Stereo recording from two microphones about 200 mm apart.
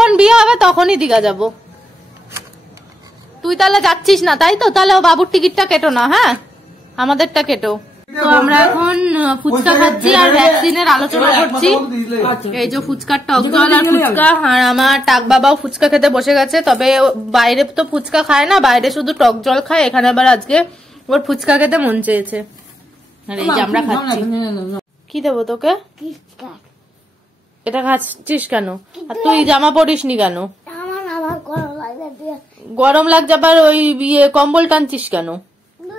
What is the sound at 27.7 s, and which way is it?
A woman's voice, 10° right (ahead or behind).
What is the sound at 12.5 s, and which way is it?
A woman's voice, centre (ahead or behind).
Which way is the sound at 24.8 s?
Centre (ahead or behind).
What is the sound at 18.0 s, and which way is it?
A woman's voice, 5° right (ahead or behind).